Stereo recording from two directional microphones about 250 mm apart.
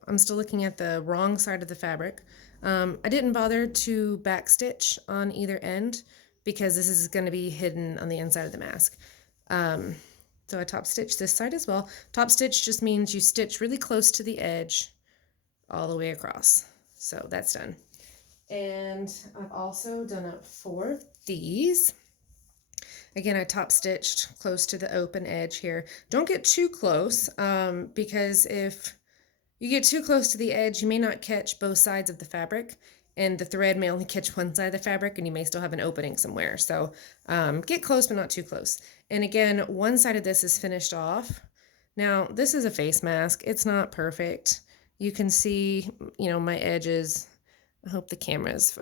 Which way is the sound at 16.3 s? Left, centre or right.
Left.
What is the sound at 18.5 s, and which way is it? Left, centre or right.
Speech, left.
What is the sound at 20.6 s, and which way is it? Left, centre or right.
Speech, left.